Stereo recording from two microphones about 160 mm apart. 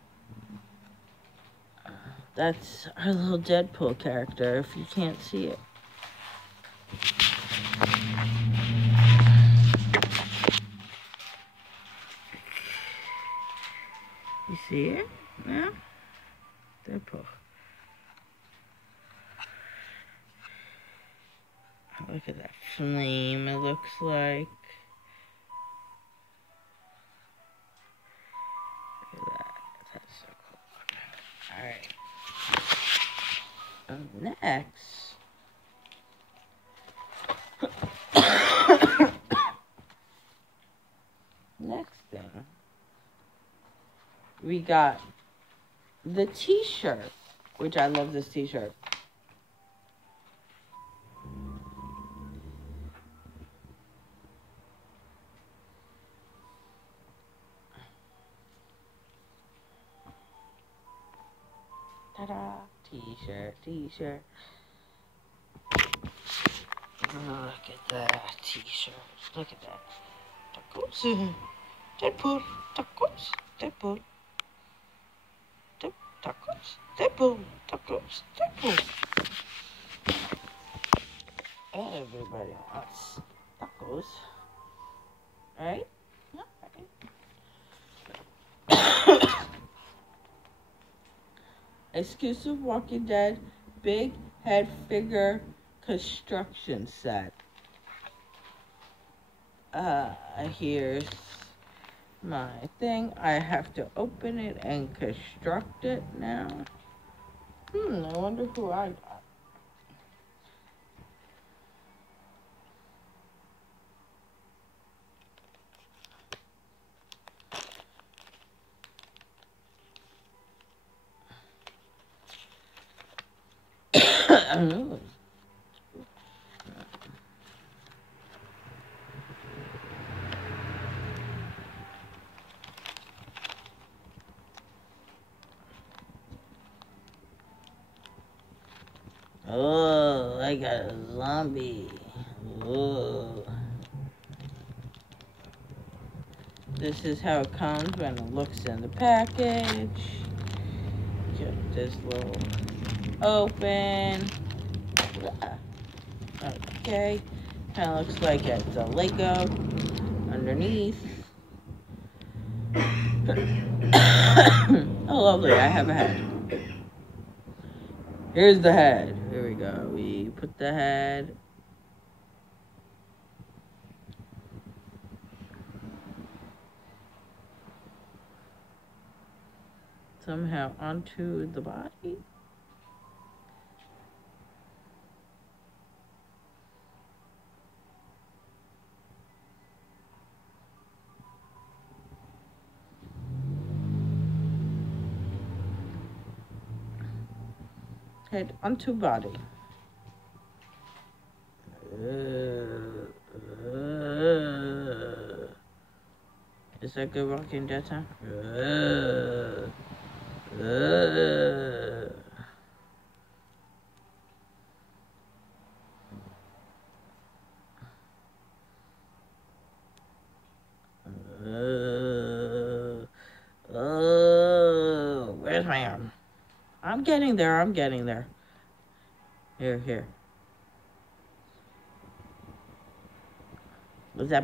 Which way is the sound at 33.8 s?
5° left (ahead or behind).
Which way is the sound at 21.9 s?
40° left (ahead or behind).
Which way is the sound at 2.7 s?
5° right (ahead or behind).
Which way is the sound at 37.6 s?
Centre (ahead or behind).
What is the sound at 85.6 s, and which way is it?
Speech, centre (ahead or behind).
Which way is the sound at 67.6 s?
5° right (ahead or behind).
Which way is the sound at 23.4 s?
40° left (ahead or behind).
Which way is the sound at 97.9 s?
50° left (ahead or behind).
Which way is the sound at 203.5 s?
5° left (ahead or behind).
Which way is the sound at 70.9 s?
Centre (ahead or behind).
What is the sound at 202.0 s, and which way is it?
Mantra, 20° left (ahead or behind).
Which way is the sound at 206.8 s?
Centre (ahead or behind).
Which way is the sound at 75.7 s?
Centre (ahead or behind).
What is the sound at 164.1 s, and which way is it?
Cough, centre (ahead or behind).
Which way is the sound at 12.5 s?
45° left (ahead or behind).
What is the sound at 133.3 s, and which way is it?
Typing, 5° left (ahead or behind).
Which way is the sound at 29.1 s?
35° left (ahead or behind).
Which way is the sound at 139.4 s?
Centre (ahead or behind).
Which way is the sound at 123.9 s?
5° left (ahead or behind).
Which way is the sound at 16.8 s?
55° left (ahead or behind).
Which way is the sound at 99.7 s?
Centre (ahead or behind).